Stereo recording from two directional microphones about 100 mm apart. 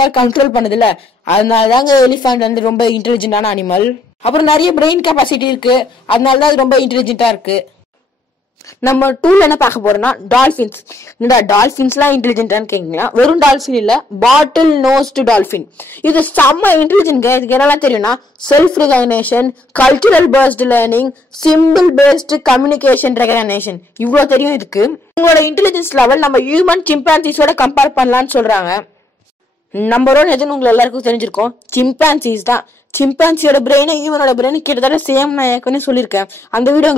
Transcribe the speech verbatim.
Control பண்ணுதுல, அதனாலதாங்க elephant வந்து ரொம்ப இன்டெலிஜென்டான animal. அப்புறம் நிறைய பிரெயின் கெப்பாசிட்டி இருக்கு, அதனாலதான் அது ரொம்ப இன்டெலிஜென்டா இருக்கு. நம்ம டூல என்ன பார்க்க போறோம்னா டால்பின்ஸ். இந்த டால்பின்ஸ் எல்லாம் இன்டெலிஜென்டான்னு கேக்குங்களா? வெறும் டால்பின் இல்ல, பாட்டில் நோஸ்டு டால்பின். இது செம்ம இன்டெலிஜென்ட். இதுக்கு என்னெல்லாம் தெரியும்னா self recognition, cultural paste learning, simple based communication recognition, இவ்வளவு தெரியும் இதுக்கு. உங்களோட இன்டெலிஜென்ஸ் லெவல் நம்ம ஹியூமன் சிம்பான்சிஸோட கம்பேர் பண்ணலாம்னு சொல்றாங்க. நம்பர் ஒன் எதுன்னு உங்களுக்கு எல்லாருக்கும் தெரிஞ்சிருக்கும், சிம்பான்சிஸ் தான். சிம்பான்சியோட பிரெயின் ஹியூமனோட பிரெயின் கிட்டத்தட்ட சேம் நான் ஏற்கனவே சொல்லியிருக்கேன். அந்த வீடியோ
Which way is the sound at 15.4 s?
20° left (ahead or behind).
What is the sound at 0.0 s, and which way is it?
Speech, 55° left (ahead or behind).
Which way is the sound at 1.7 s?
45° left (ahead or behind).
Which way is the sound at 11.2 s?
35° left (ahead or behind).